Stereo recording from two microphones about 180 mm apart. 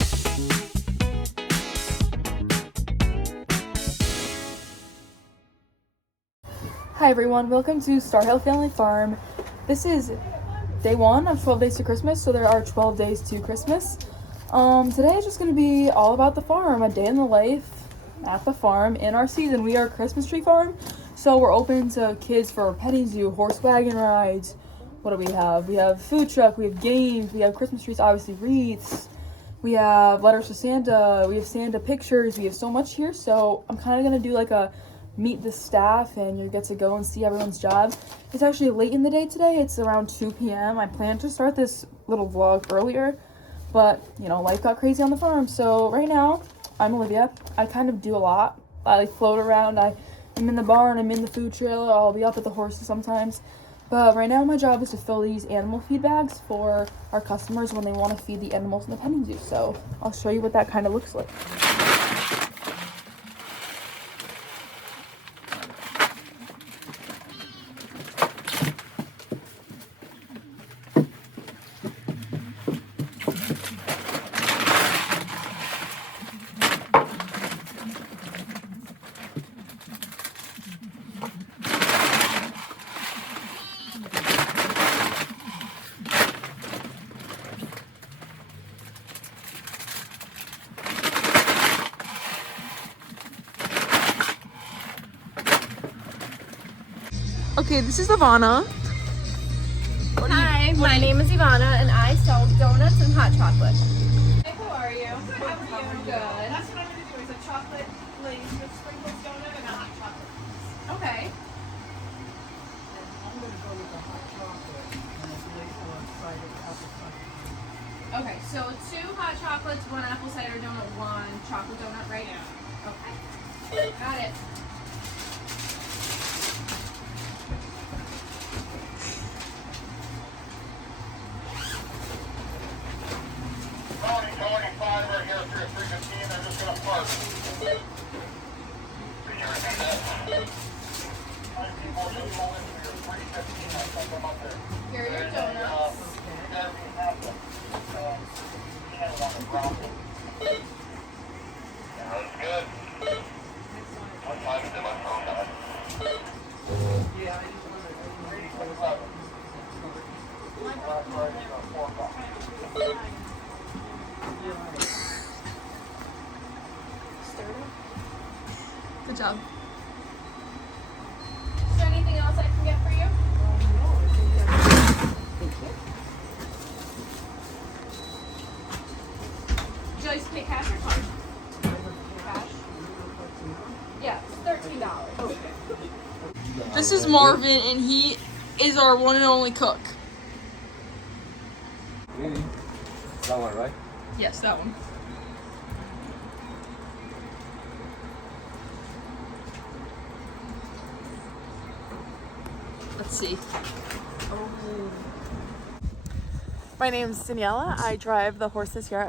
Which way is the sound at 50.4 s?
10° right (ahead or behind).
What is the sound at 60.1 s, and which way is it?
Speech, 15° right (ahead or behind).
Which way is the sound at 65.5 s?
10° right (ahead or behind).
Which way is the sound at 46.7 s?
20° right (ahead or behind).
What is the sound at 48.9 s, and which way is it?
Speech, 15° right (ahead or behind).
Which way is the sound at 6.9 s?
20° right (ahead or behind).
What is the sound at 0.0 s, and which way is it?
Music, centre (ahead or behind).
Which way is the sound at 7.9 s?
15° right (ahead or behind).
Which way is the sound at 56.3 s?
20° right (ahead or behind).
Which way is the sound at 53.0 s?
15° right (ahead or behind).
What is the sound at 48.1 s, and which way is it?
Speech, 30° right (ahead or behind).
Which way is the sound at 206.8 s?
5° left (ahead or behind).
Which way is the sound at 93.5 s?
5° right (ahead or behind).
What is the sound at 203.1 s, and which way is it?
A woman's voice, 30° left (ahead or behind).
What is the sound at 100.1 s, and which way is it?
A woman's voice, 5° left (ahead or behind).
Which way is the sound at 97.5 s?
5° left (ahead or behind).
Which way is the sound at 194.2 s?
50° left (ahead or behind).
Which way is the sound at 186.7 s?
20° left (ahead or behind).